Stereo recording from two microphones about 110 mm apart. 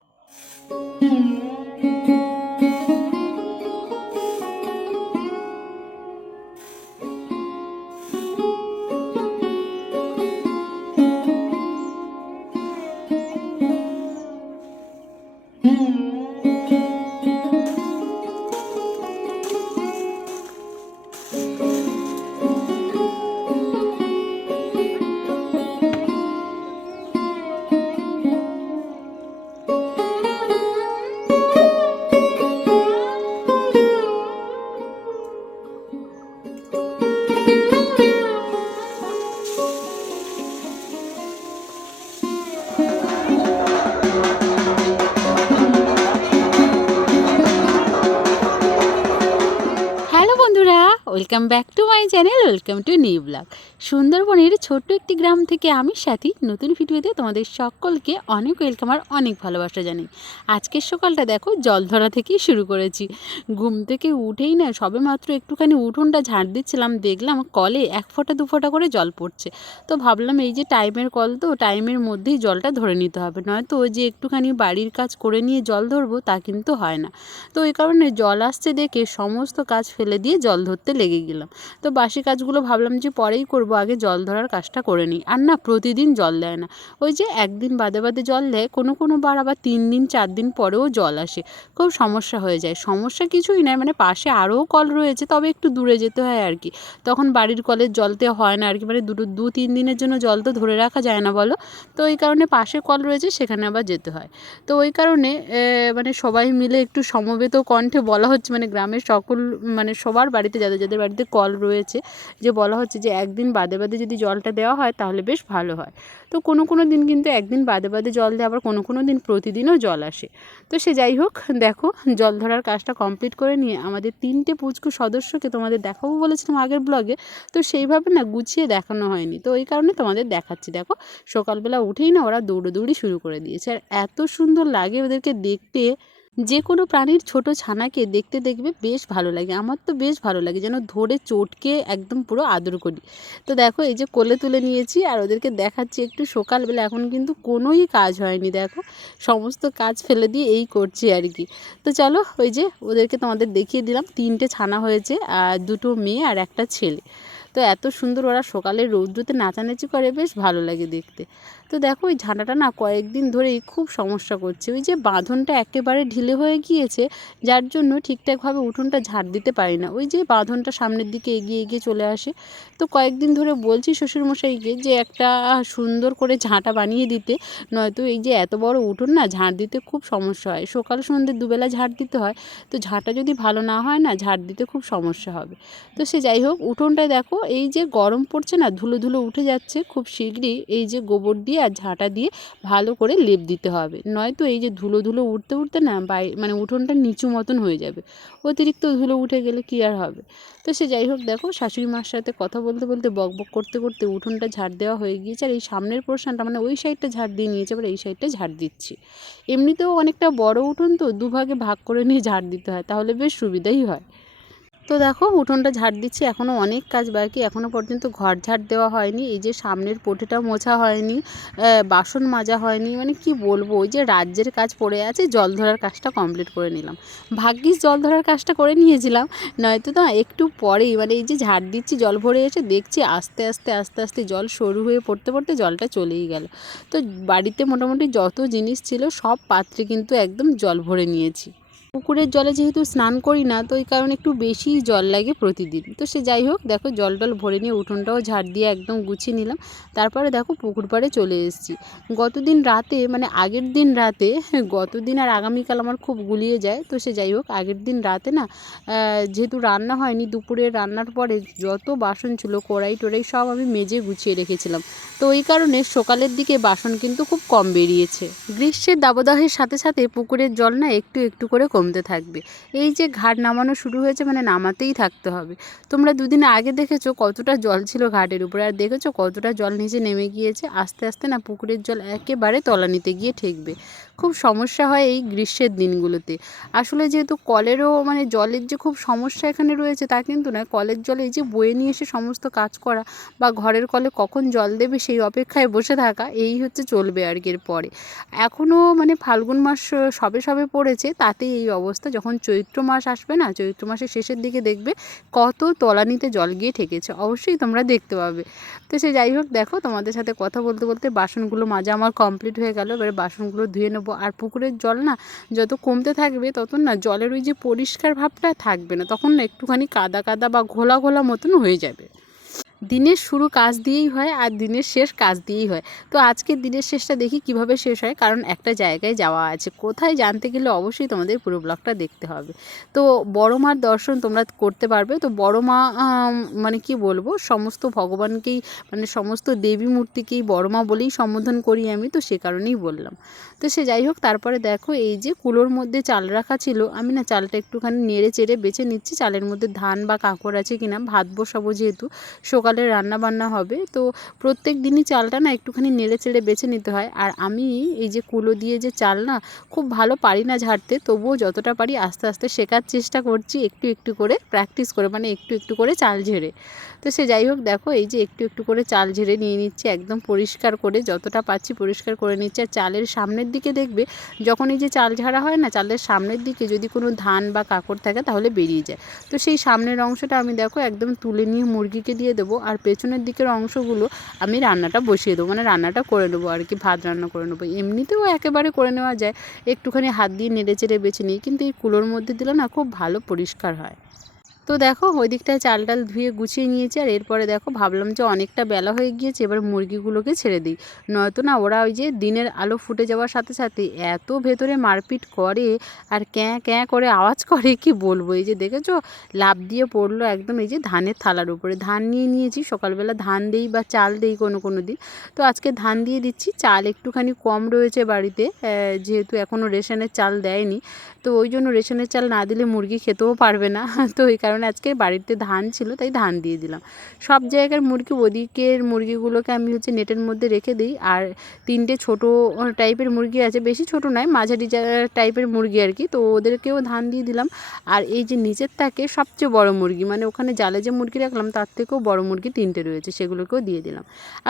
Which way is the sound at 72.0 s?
35° left (ahead or behind).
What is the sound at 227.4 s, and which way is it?
A woman's voice, 50° left (ahead or behind).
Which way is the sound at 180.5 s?
45° left (ahead or behind).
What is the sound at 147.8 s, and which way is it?
Speech, 35° left (ahead or behind).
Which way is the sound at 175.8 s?
30° left (ahead or behind).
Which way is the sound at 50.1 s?
55° left (ahead or behind).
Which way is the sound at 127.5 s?
25° left (ahead or behind).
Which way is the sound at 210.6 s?
35° left (ahead or behind).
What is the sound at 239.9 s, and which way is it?
Speech, 40° left (ahead or behind).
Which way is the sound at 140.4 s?
35° left (ahead or behind).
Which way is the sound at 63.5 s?
40° left (ahead or behind).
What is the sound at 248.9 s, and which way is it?
Speech, 30° left (ahead or behind).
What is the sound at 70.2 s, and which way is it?
A woman's voice, 45° left (ahead or behind).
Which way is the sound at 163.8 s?
25° left (ahead or behind).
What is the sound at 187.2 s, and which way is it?
Speech, 45° left (ahead or behind).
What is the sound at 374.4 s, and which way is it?
Speech, 25° left (ahead or behind).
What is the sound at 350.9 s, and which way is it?
Speech, 35° left (ahead or behind).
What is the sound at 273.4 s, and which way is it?
Speech, 20° left (ahead or behind).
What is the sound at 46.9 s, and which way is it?
Music, 5° left (ahead or behind).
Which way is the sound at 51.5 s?
55° left (ahead or behind).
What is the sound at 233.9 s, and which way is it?
Speech, 40° left (ahead or behind).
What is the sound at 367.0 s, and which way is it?
Speech, 25° left (ahead or behind).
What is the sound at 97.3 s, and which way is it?
Speech, 40° left (ahead or behind).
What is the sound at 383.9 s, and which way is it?
Speech, 40° left (ahead or behind).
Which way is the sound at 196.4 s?
35° left (ahead or behind).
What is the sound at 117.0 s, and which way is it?
A woman's voice, 15° left (ahead or behind).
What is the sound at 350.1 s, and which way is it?
Speech, 40° left (ahead or behind).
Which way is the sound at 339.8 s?
25° left (ahead or behind).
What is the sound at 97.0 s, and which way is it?
Speech, 30° left (ahead or behind).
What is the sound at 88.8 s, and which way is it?
Speech, 25° left (ahead or behind).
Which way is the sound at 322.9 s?
35° left (ahead or behind).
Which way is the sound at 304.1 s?
30° left (ahead or behind).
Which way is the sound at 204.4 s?
45° left (ahead or behind).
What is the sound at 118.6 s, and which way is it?
A woman's voice, 10° left (ahead or behind).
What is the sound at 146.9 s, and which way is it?
Speech, 20° left (ahead or behind).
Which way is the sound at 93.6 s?
35° left (ahead or behind).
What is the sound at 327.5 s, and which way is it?
Speech, 35° left (ahead or behind).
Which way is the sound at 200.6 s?
40° left (ahead or behind).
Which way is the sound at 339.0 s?
25° left (ahead or behind).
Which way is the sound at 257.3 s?
40° left (ahead or behind).